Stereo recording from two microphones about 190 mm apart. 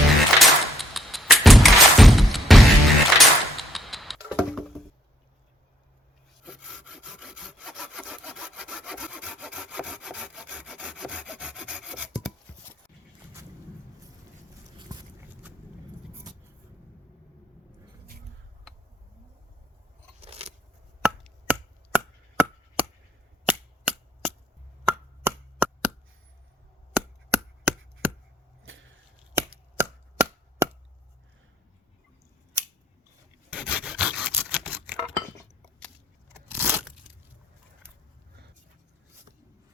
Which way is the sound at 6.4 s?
Centre (ahead or behind).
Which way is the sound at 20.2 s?
30° right (ahead or behind).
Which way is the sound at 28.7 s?
90° right.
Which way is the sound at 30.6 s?
15° right (ahead or behind).